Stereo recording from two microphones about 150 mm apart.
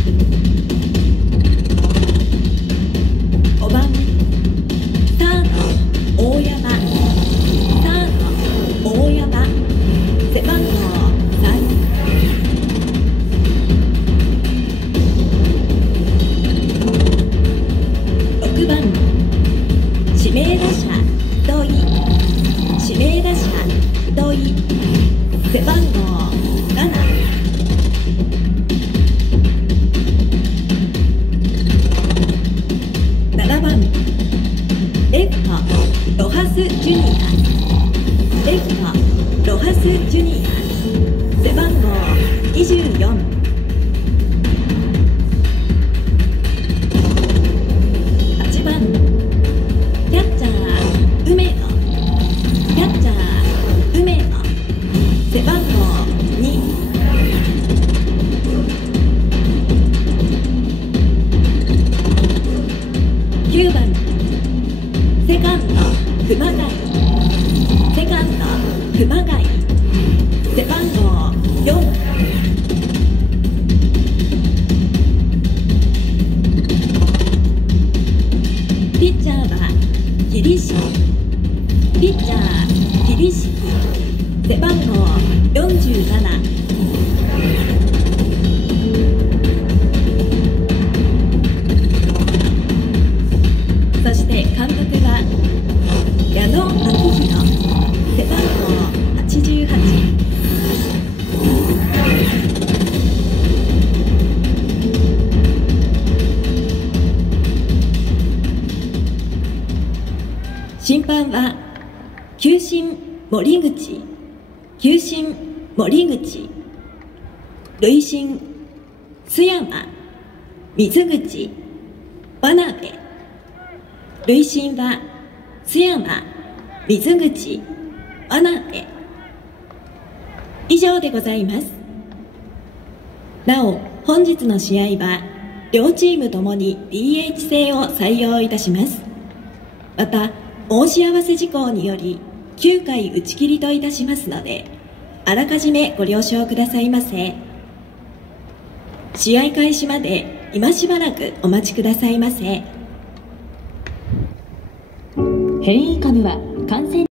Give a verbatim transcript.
ごばんさん大山さん大山背番号さんろくばん指名打者土井指名打者土井背番号ななななばんレフトロハスジュニアレフトロハスジュニア背番号にじゅうよんはちばんキャッチャー梅野キャッチャー梅野背番号にきゅうばんセカンド熊谷セカンド熊谷背番号よんピッチャーは桐敷ピッチャー桐敷背番号よんじゅうななそして監督は矢野明宏背番号はちじゅうはち審判は球審森口球審森口塁審須山水口真鍋塁審は須山水口真鍋以上でございます。なお本日の試合は両チームともに ディーエイチ 制を採用いたします。また申し合わせ事項によりきゅうかい打ち切りといたしますのであらかじめご了承くださいませ。試合開始まで今しばらくお待ちくださいませ。変異株は感染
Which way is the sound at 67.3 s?
40° left (ahead or behind).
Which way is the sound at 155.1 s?
35° left (ahead or behind).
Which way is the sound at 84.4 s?
40° left (ahead or behind).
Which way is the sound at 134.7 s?
45° left (ahead or behind).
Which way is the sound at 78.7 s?
40° left (ahead or behind).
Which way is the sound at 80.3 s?
40° left (ahead or behind).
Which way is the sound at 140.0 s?
45° left (ahead or behind).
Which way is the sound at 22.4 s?
40° left (ahead or behind).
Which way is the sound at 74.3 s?
40° left (ahead or behind).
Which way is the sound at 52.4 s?
40° left (ahead or behind).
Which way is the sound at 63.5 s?
40° left (ahead or behind).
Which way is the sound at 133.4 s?
45° left (ahead or behind).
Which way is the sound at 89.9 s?
45° left (ahead or behind).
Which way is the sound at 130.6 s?
45° left (ahead or behind).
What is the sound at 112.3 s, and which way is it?
A woman's voice, 40° left (ahead or behind).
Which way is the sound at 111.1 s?
45° left (ahead or behind).